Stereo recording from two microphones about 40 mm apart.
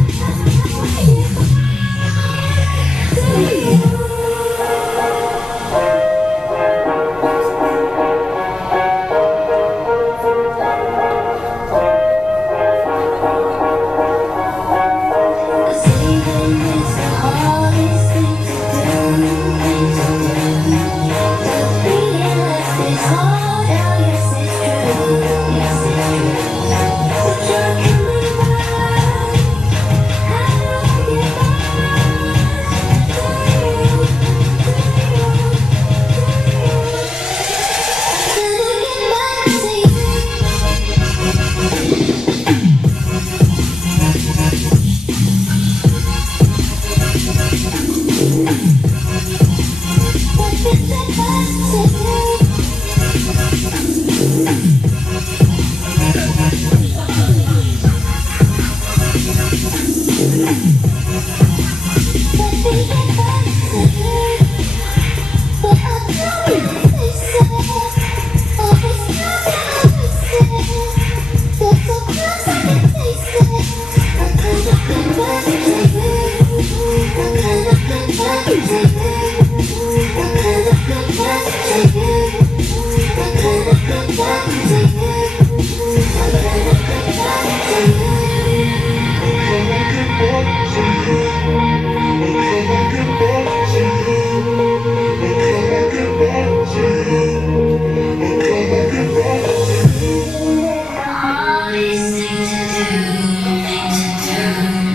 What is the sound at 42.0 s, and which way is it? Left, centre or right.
Music, centre.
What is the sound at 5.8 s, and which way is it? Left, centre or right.
Music, centre.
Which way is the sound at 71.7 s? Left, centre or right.
Centre.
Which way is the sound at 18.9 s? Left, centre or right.
Centre.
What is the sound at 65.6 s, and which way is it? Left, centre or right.
Music, right.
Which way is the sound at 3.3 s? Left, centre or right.
Centre.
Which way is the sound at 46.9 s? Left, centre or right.
Centre.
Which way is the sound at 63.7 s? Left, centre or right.
Centre.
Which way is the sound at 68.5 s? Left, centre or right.
Centre.